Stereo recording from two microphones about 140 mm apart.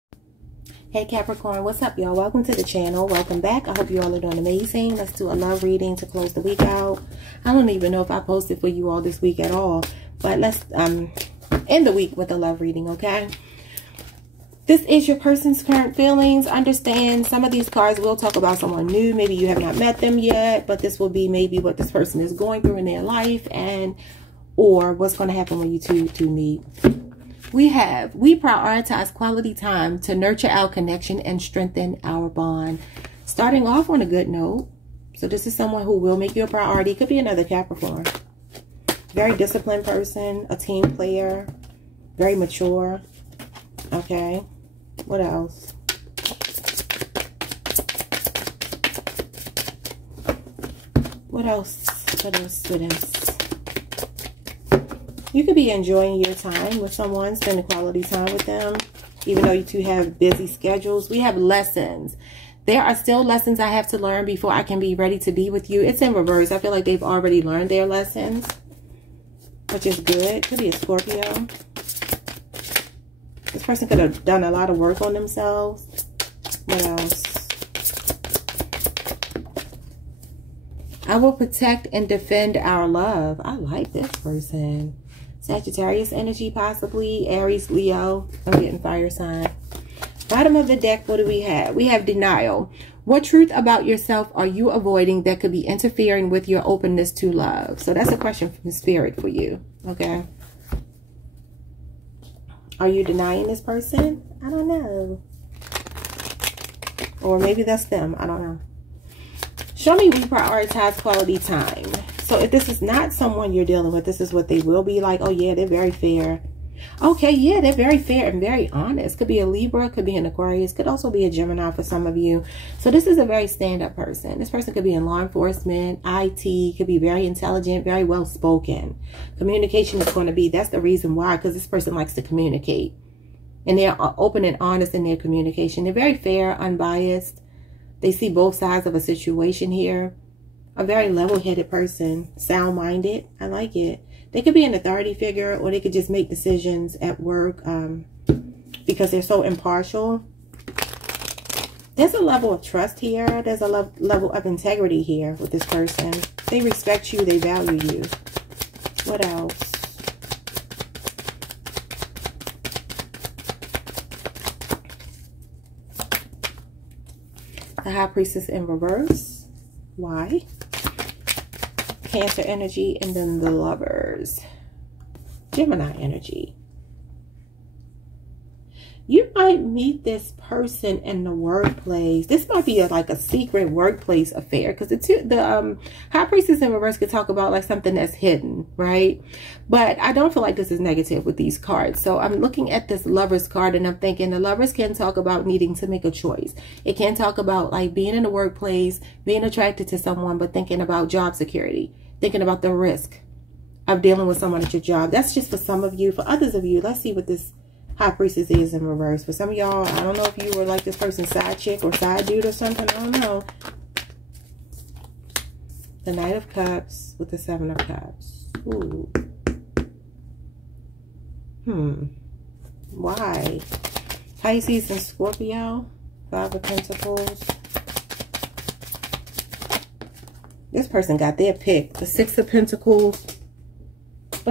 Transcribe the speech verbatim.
Hey Capricorn, what's up y'all? Welcome to the channel. Welcome back. I hope you all are doing amazing. Let's do a love reading to close the week out. I don't even know if I posted for you all this week at all, but let's um end the week with a love reading, okay? This is your person's current feelings. Understand some of these cards will talk about someone new. Maybe you have not met them yet, but this will be maybe what this person is going through in their life and or what's going to happen when you two two meet. We have, we prioritize quality time to nurture our connection and strengthen our bond. Starting off on a good note. So this is someone who will make you a priority. Could be another Capricorn. Very disciplined person, a team player, very mature. Okay. What else? What else? What else? What else? You could be enjoying your time with someone, spending quality time with them, even though you two have busy schedules. We have lessons. There are still lessons I have to learn before I can be ready to be with you. It's in reverse. I feel like they've already learned their lessons, which is good. Could be a Scorpio. This person could have done a lot of work on themselves. What else? I will protect and defend our love. I like this person. Sagittarius energy, possibly. Aries, Leo. I'm getting fire sign. Bottom of the deck, what do we have? We have denial. What truth about yourself are you avoiding that could be interfering with your openness to love? So that's a question from Spirit for you. Okay. Are you denying this person? I don't know. Or maybe that's them. I don't know. Show me we prioritize quality time. So if this is not someone you're dealing with, this is what they will be like. Oh, yeah, they're very fair. Okay, yeah, they're very fair and very honest. Could be a Libra, could be an Aquarius, could also be a Gemini for some of you. So this is a very stand-up person. This person could be in law enforcement, I T, could be very intelligent, very well-spoken. Communication is going to be, that's the reason why, because this person likes to communicate. And they're open and honest in their communication. They're very fair, unbiased. They see both sides of a situation here. A very level-headed person, sound-minded. I like it. They could be an authority figure, or they could just make decisions at work um, because they're so impartial. There's a level of trust here. There's a le level of integrity here with this person. They respect you. They value you. What else? The High Priestess in reverse. Why? Cancer energy, and then the Lovers. Gemini energy. You might meet this person in the workplace. This might be a, like a secret workplace affair, because the two, the um, High Priestess in reverse could talk about like something that's hidden, right? But I don't feel like this is negative with these cards. So I'm looking at this Lovers card and I'm thinking the Lovers can talk about needing to make a choice. It can talk about like being in the workplace, being attracted to someone, but thinking about job security, thinking about the risk of dealing with someone at your job. That's just for some of you. For others of you, let's see what this High Priestess is in reverse. For some of y'all, I don't know if you were like this person's side chick or side dude or something. I don't know. The Knight of Cups with the Seven of Cups. Ooh. Hmm. Why? Pisces and Scorpio. Five of Pentacles. This person got their pick. The Six of Pentacles.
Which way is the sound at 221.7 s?
45° right (ahead or behind).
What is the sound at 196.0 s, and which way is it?
Speech, 35° right (ahead or behind).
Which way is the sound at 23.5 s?
55° right (ahead or behind).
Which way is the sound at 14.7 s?
60° right (ahead or behind).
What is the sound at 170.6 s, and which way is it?
Shuffling cards, 25° right (ahead or behind).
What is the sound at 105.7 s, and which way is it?
Typewriter, 10° right (ahead or behind).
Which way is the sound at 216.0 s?
50° right (ahead or behind).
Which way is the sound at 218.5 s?
Centre (ahead or behind).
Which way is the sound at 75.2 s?
55° right (ahead or behind).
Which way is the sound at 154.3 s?
50° right (ahead or behind).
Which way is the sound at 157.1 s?
20° right (ahead or behind).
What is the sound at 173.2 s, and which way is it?
Speech, 55° right (ahead or behind).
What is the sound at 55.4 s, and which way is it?
Speech, 60° right (ahead or behind).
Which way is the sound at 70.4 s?
20° right (ahead or behind).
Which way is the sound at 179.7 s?
45° right (ahead or behind).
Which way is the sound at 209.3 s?
50° right (ahead or behind).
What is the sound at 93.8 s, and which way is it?
Speech, 55° right (ahead or behind).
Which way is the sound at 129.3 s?
45° right (ahead or behind).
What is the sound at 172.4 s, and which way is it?
Speech, 65° right (ahead or behind).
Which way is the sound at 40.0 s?
55° right (ahead or behind).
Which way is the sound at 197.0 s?
50° right (ahead or behind).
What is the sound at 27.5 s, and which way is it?
A woman's voice, 55° right (ahead or behind).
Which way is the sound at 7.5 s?
55° right (ahead or behind).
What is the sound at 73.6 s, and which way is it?
Speech, 60° right (ahead or behind).